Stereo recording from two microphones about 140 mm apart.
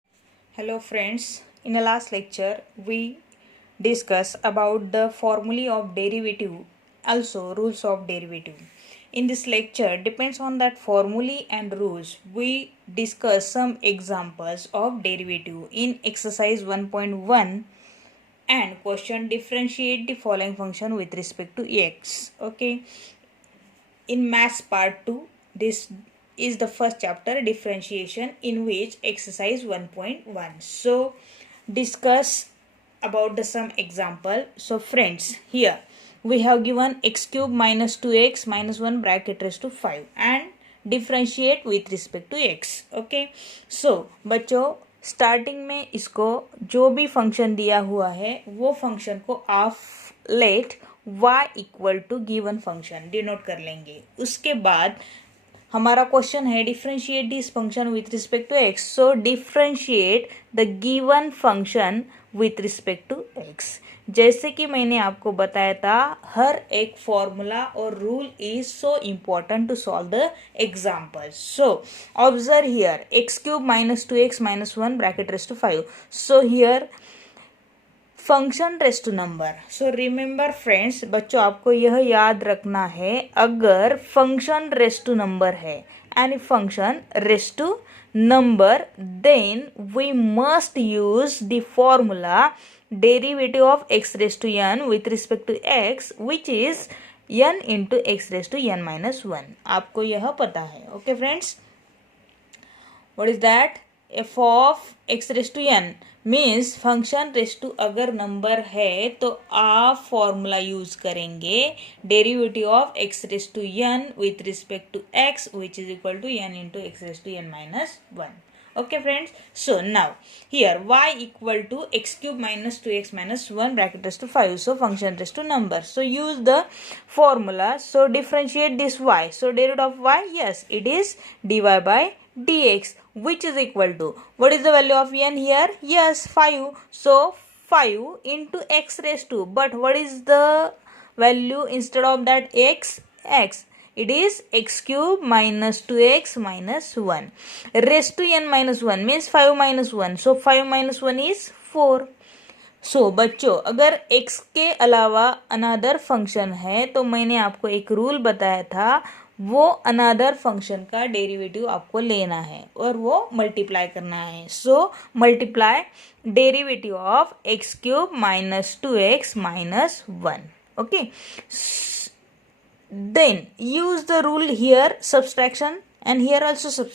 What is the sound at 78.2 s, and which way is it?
A woman's voice, 25° right (ahead or behind).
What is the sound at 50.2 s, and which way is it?
Speech, 20° right (ahead or behind).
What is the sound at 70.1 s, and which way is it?
A woman's voice, 45° right (ahead or behind).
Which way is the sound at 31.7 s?
35° right (ahead or behind).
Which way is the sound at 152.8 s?
35° right (ahead or behind).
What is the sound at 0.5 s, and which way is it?
Speech, 45° right (ahead or behind).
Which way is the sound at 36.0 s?
35° right (ahead or behind).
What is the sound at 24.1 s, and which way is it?
Speech, 45° right (ahead or behind).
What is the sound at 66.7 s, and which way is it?
A woman's voice, 40° right (ahead or behind).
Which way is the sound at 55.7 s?
25° right (ahead or behind).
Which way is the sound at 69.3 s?
25° right (ahead or behind).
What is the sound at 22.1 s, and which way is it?
Speech, 30° right (ahead or behind).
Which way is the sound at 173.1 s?
20° right (ahead or behind).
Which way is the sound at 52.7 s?
40° right (ahead or behind).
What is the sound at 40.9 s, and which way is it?
Speech, 35° right (ahead or behind).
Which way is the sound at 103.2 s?
35° right (ahead or behind).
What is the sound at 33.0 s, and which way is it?
Speech, 55° right (ahead or behind).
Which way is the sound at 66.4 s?
20° right (ahead or behind).